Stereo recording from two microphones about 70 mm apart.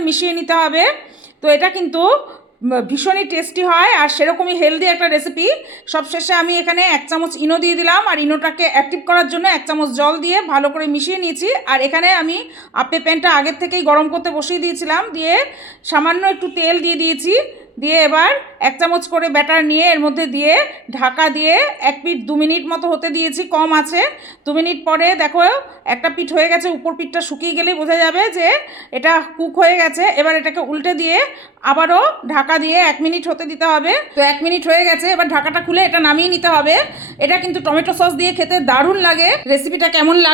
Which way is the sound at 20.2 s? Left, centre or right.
Right.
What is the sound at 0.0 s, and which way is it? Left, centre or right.
A woman's voice, right.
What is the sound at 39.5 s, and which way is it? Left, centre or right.
A woman's voice, right.